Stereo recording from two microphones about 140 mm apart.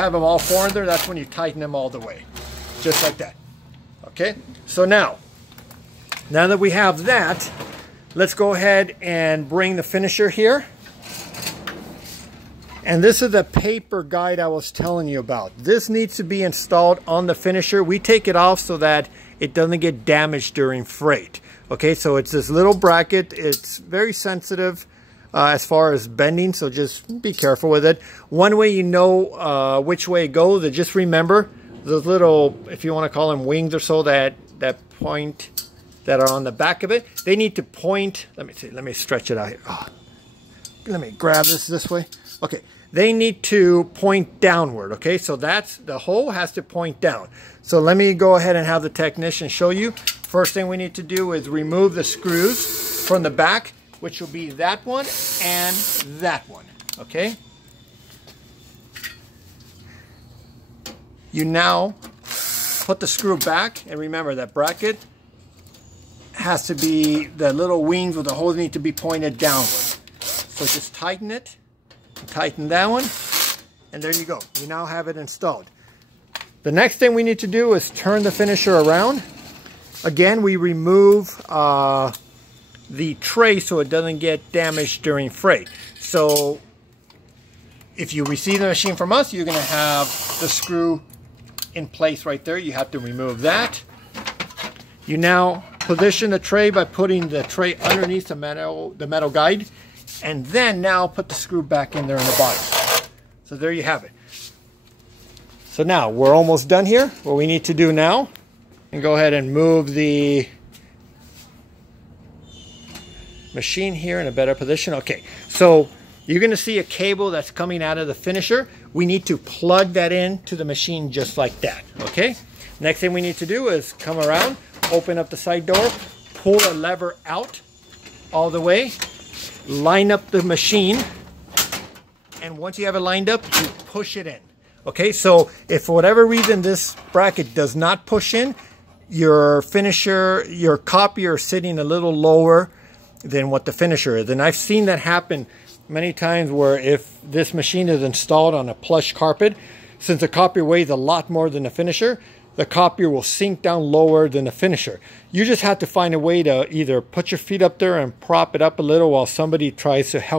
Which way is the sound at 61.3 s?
15° right (ahead or behind).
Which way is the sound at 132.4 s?
15° right (ahead or behind).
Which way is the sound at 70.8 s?
10° right (ahead or behind).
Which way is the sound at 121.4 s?
5° right (ahead or behind).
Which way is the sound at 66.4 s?
20° right (ahead or behind).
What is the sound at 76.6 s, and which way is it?
Speech, 10° right (ahead or behind).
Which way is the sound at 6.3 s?
10° right (ahead or behind).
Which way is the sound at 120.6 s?
35° left (ahead or behind).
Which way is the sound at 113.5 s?
5° right (ahead or behind).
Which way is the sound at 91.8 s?
5° right (ahead or behind).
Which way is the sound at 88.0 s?
Centre (ahead or behind).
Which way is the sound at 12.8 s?
25° right (ahead or behind).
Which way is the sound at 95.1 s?
10° right (ahead or behind).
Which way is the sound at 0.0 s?
10° right (ahead or behind).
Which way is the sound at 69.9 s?
50° right (ahead or behind).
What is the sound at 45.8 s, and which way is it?
Speech, 10° right (ahead or behind).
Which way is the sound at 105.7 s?
5° right (ahead or behind).